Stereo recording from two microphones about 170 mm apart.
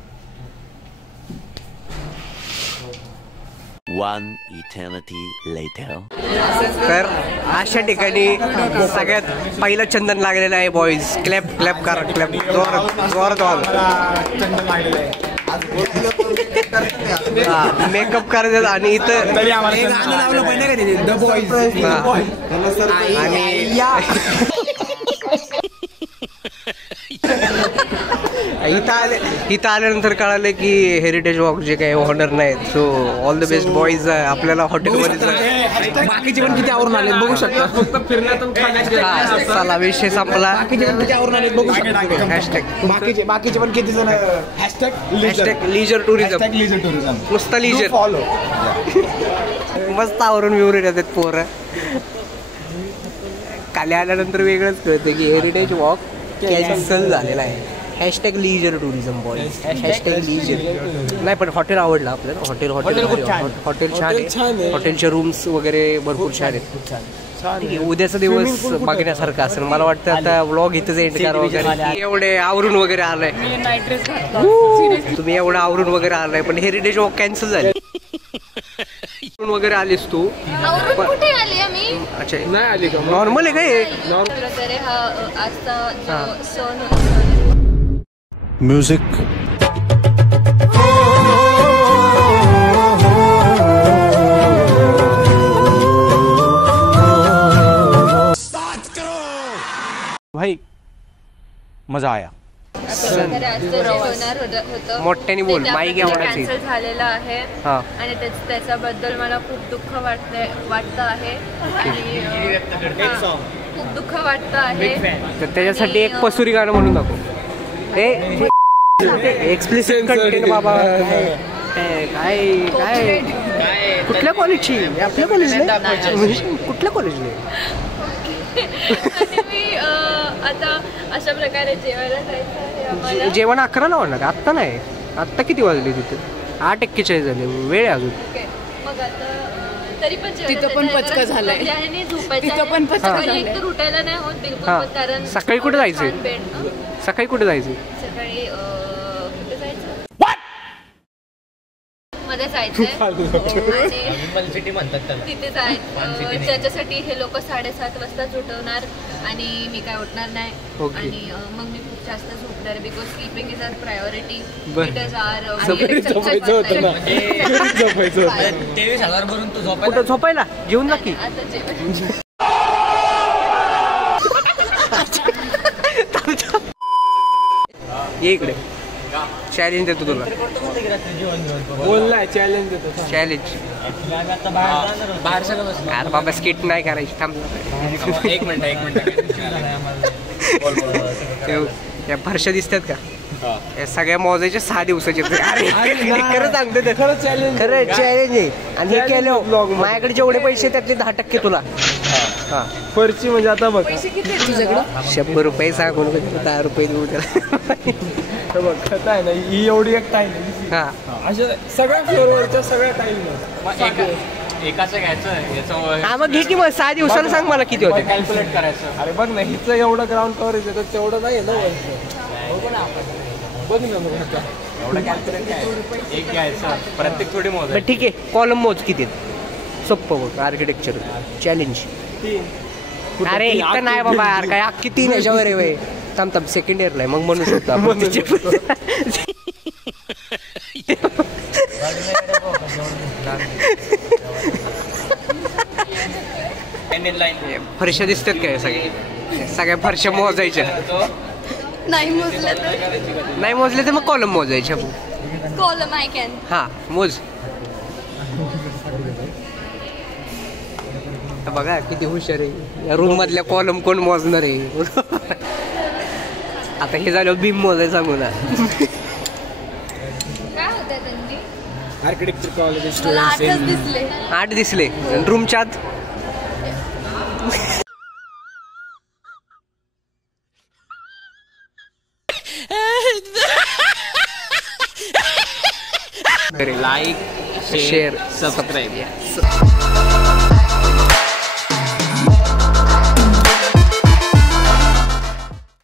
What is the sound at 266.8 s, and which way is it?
A man's voice, 10° right (ahead or behind).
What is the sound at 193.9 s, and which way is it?
A man's voice, 5° left (ahead or behind).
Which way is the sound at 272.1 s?
90° right.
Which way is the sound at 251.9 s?
Centre (ahead or behind).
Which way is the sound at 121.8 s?
5° right (ahead or behind).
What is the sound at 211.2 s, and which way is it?
Speech, 55° right (ahead or behind).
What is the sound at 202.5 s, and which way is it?
A man's voice, 15° right (ahead or behind).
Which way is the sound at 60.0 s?
20° right (ahead or behind).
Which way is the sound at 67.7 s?
5° right (ahead or behind).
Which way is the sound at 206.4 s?
35° left (ahead or behind).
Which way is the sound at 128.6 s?
Centre (ahead or behind).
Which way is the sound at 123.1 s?
60° left (ahead or behind).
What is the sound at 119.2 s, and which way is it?
Speech, 15° right (ahead or behind).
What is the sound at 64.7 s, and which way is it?
Speech, 15° right (ahead or behind).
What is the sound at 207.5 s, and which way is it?
Speech, 15° right (ahead or behind).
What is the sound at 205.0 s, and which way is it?
Speech, 15° left (ahead or behind).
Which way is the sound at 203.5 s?
Centre (ahead or behind).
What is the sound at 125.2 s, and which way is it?
Speech, 25° left (ahead or behind).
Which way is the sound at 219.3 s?
Centre (ahead or behind).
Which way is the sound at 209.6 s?
5° right (ahead or behind).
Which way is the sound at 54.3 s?
10° right (ahead or behind).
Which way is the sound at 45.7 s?
5° right (ahead or behind).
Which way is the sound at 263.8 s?
Centre (ahead or behind).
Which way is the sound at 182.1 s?
40° right (ahead or behind).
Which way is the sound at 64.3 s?
40° right (ahead or behind).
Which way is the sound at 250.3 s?
Centre (ahead or behind).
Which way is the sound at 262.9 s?
40° left (ahead or behind).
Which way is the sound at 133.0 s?
5° right (ahead or behind).